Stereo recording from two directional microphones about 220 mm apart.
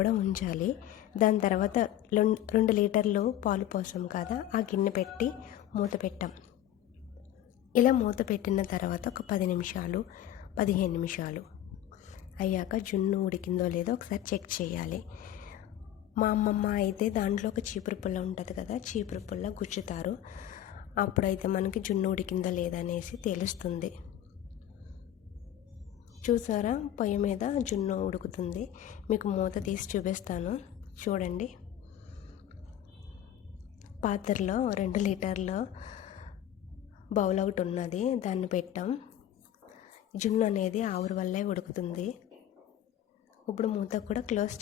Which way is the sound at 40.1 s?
30° left (ahead or behind).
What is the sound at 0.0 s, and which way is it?
A woman's voice, 35° left (ahead or behind).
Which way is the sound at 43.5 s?
30° left (ahead or behind).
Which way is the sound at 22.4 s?
35° left (ahead or behind).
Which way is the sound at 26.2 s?
35° left (ahead or behind).